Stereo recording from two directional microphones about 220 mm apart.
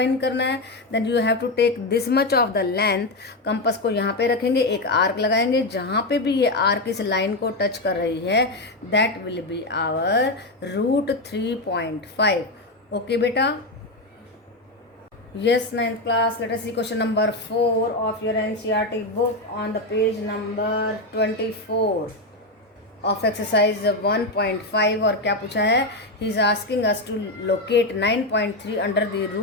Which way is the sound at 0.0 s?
50° left (ahead or behind).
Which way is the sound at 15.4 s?
50° left (ahead or behind).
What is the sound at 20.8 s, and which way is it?
A woman's voice, 50° left (ahead or behind).